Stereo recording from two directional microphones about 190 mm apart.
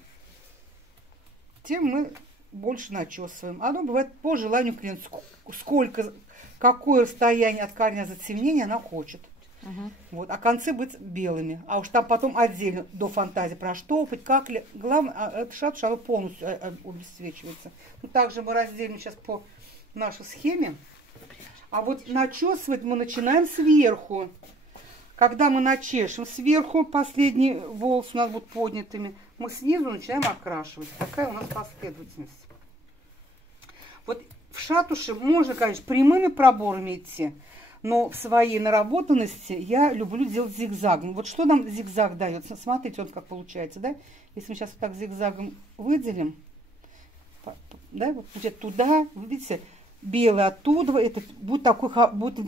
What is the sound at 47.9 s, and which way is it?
A woman's voice, 40° right (ahead or behind).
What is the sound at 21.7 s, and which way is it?
Speech, 45° right (ahead or behind).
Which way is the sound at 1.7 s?
45° right (ahead or behind).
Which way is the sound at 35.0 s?
20° right (ahead or behind).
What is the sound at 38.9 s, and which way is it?
A woman's voice, 35° right (ahead or behind).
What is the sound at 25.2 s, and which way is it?
Speech, 40° right (ahead or behind).